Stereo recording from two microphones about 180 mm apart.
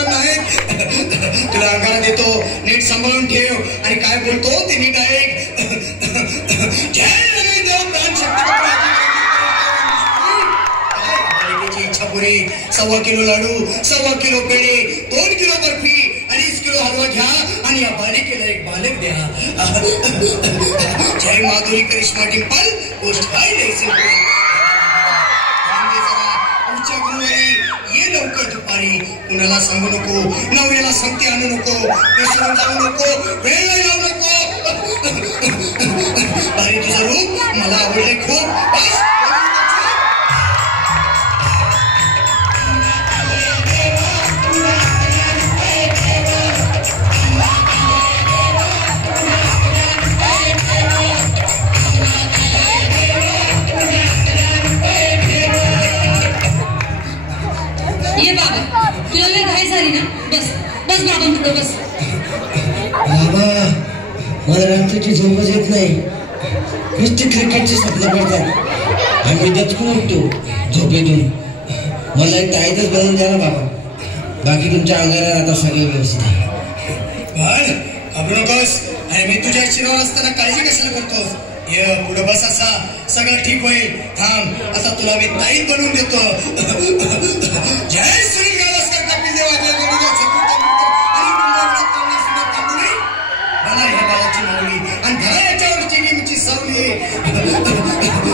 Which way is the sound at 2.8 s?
80° right.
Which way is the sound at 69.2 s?
35° right (ahead or behind).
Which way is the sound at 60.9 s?
30° right (ahead or behind).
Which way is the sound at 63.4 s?
70° right (ahead or behind).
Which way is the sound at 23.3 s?
30° right (ahead or behind).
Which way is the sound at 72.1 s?
30° right (ahead or behind).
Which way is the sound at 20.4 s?
35° right (ahead or behind).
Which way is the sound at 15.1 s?
35° right (ahead or behind).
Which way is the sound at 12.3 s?
65° right (ahead or behind).